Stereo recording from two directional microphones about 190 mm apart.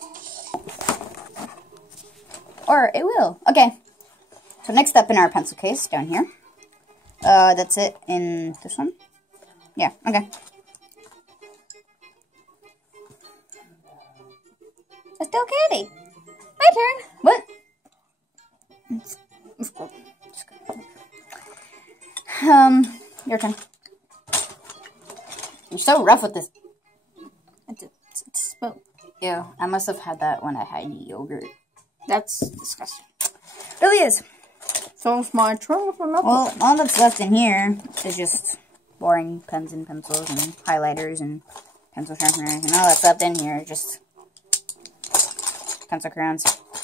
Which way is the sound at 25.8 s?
15° left (ahead or behind).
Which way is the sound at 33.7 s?
10° left (ahead or behind).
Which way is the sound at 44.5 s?
10° left (ahead or behind).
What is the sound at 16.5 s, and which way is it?
Music, 15° right (ahead or behind).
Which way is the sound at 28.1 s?
45° right (ahead or behind).